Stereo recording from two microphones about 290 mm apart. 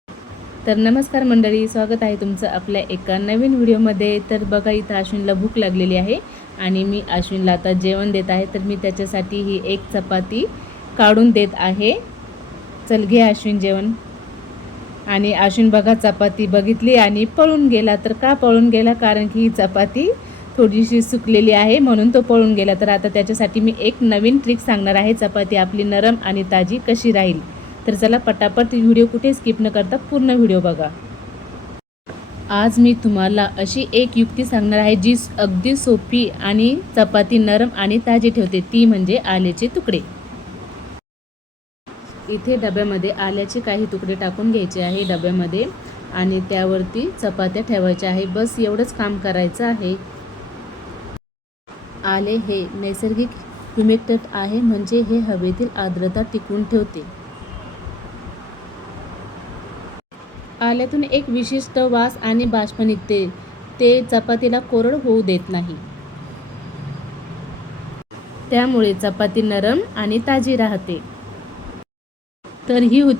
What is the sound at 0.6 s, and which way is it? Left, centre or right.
A woman's voice, centre.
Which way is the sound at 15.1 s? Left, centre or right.
Centre.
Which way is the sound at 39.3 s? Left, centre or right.
Centre.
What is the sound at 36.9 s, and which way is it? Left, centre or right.
Speech, centre.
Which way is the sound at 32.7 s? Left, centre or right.
Left.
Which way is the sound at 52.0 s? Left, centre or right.
Centre.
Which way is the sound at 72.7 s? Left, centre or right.
Centre.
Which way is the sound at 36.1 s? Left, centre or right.
Left.